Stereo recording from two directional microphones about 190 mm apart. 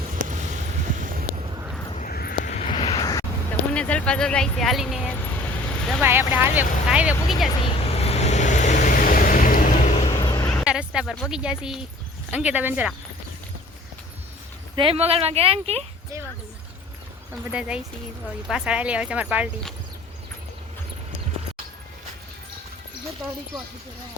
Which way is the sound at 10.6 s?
5° right (ahead or behind).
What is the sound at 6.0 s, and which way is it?
Speech, 10° right (ahead or behind).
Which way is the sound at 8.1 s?
35° left (ahead or behind).